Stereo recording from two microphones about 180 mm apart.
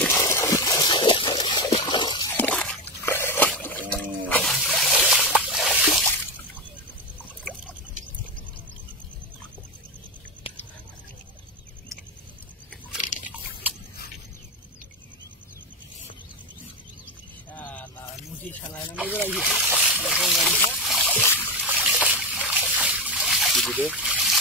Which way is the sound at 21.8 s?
5° right (ahead or behind).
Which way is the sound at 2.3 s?
5° left (ahead or behind).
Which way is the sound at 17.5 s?
10° left (ahead or behind).